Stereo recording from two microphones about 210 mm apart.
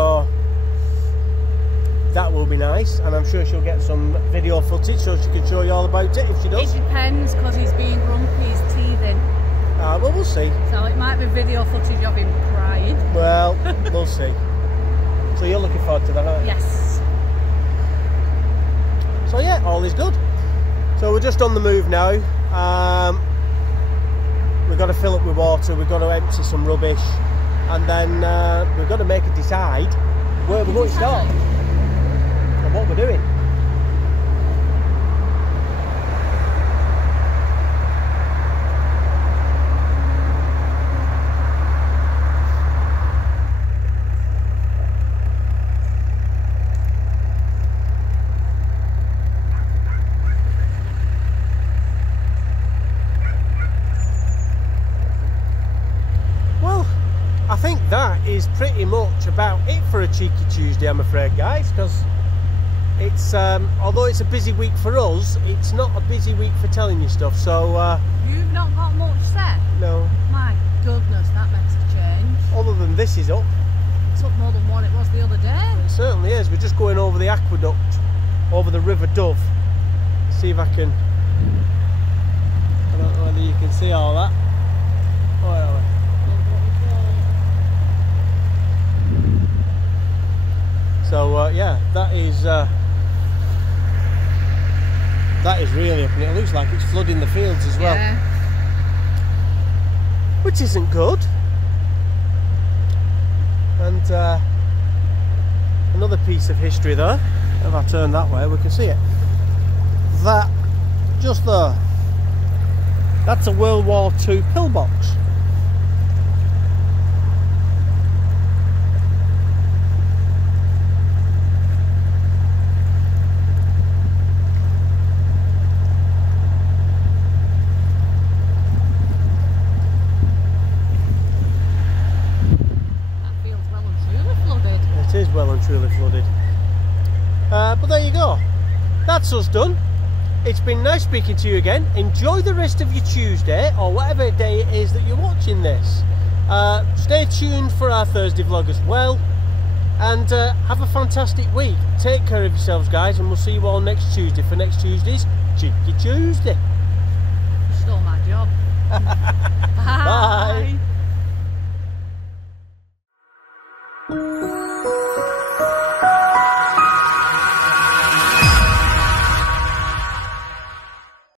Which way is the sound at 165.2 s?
15° right (ahead or behind).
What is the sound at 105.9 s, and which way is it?
Speech, 20° left (ahead or behind).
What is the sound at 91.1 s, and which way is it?
Vehicle, 20° left (ahead or behind).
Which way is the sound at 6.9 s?
10° right (ahead or behind).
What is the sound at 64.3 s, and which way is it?
Speech, 15° left (ahead or behind).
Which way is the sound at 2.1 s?
20° left (ahead or behind).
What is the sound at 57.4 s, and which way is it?
Speech, 20° left (ahead or behind).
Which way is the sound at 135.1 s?
20° left (ahead or behind).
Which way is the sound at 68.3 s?
10° right (ahead or behind).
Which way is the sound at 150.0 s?
20° left (ahead or behind).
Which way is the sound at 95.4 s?
20° right (ahead or behind).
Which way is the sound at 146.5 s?
20° left (ahead or behind).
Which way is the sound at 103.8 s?
15° left (ahead or behind).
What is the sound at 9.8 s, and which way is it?
Speech, 20° left (ahead or behind).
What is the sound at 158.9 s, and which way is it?
Speech, 20° left (ahead or behind).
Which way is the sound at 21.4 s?
15° left (ahead or behind).